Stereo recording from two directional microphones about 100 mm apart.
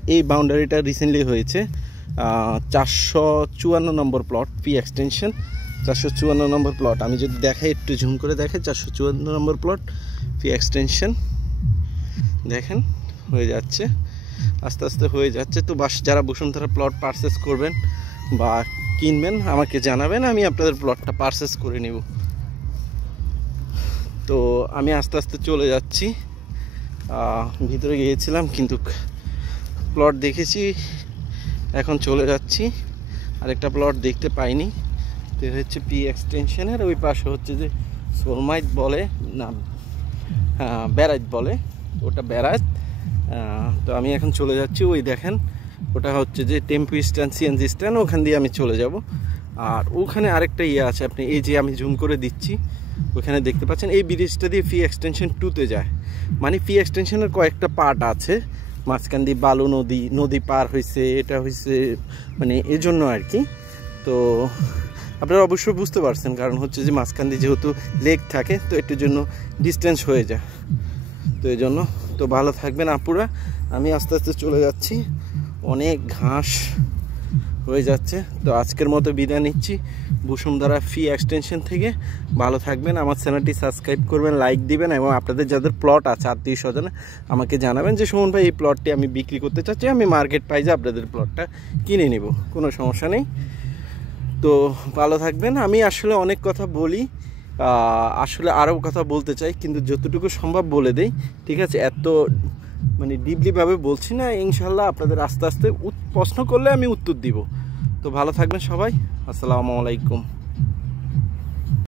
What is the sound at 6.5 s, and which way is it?
Speech, 15° right (ahead or behind).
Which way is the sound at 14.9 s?
10° left (ahead or behind).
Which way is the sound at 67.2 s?
Centre (ahead or behind).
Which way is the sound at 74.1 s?
75° left (ahead or behind).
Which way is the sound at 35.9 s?
20° left (ahead or behind).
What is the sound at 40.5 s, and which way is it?
Speech, 10° left (ahead or behind).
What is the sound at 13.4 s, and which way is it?
Speech, 5° right (ahead or behind).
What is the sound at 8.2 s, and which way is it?
Speech, 55° right (ahead or behind).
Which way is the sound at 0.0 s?
35° right (ahead or behind).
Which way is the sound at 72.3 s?
10° left (ahead or behind).